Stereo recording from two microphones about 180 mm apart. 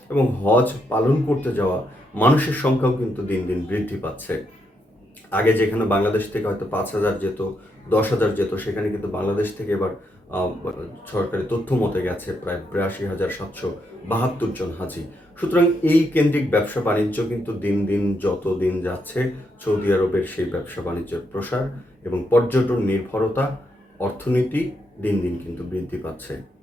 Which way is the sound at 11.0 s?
10° left (ahead or behind).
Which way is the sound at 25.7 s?
10° left (ahead or behind).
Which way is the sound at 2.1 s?
10° left (ahead or behind).